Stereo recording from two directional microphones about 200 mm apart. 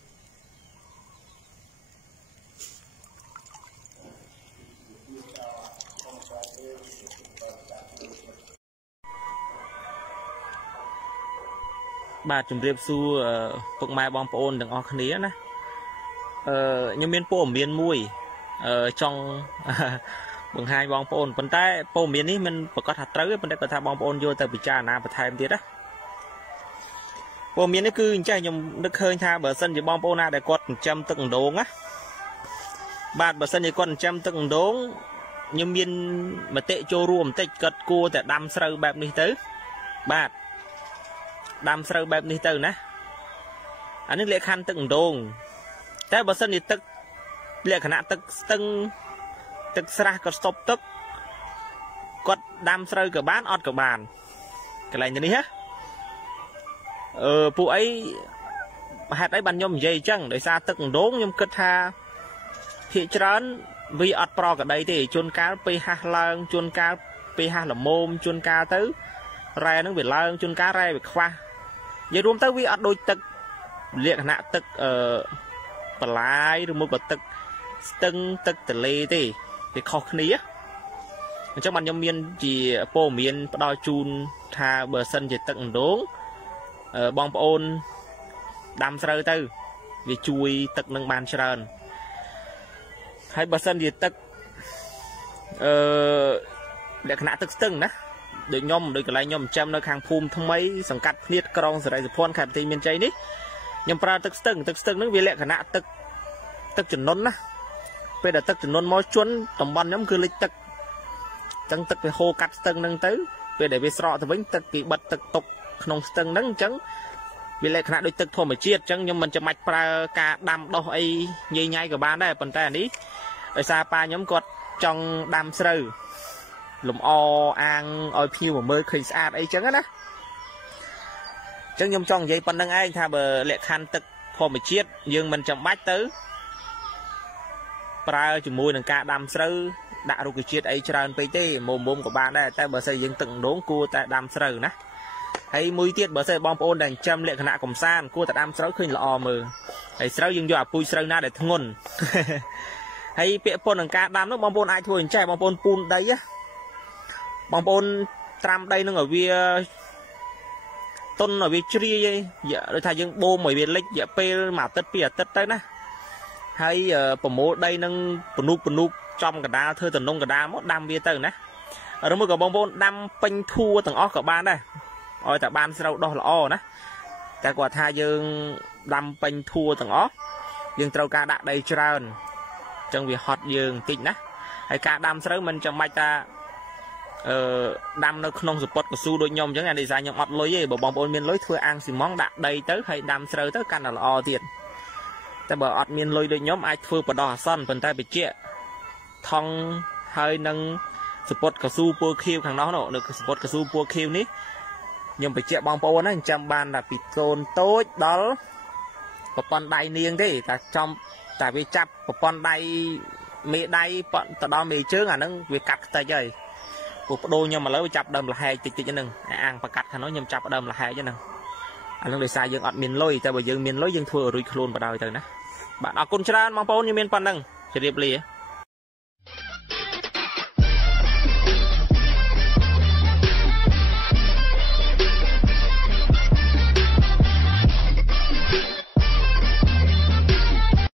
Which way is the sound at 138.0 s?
10° left (ahead or behind).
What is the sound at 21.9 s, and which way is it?
A man's voice, 10° left (ahead or behind).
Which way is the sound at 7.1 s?
30° right (ahead or behind).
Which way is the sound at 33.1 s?
Centre (ahead or behind).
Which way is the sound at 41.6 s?
5° left (ahead or behind).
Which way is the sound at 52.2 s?
5° left (ahead or behind).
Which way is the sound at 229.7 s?
Centre (ahead or behind).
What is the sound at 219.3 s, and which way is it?
A man's voice, 5° left (ahead or behind).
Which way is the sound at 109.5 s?
15° left (ahead or behind).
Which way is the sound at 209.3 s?
20° left (ahead or behind).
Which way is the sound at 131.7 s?
15° left (ahead or behind).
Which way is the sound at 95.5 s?
10° left (ahead or behind).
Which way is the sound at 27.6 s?
5° left (ahead or behind).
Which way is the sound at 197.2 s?
5° left (ahead or behind).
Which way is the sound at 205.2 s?
15° left (ahead or behind).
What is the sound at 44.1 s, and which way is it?
A man's voice, 5° left (ahead or behind).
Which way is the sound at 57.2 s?
5° left (ahead or behind).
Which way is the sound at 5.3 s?
30° right (ahead or behind).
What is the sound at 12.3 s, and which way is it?
Speech, 10° left (ahead or behind).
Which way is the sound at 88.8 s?
5° left (ahead or behind).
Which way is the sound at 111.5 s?
15° left (ahead or behind).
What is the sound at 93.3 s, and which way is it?
Speech, 10° left (ahead or behind).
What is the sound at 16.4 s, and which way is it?
Speech, 15° left (ahead or behind).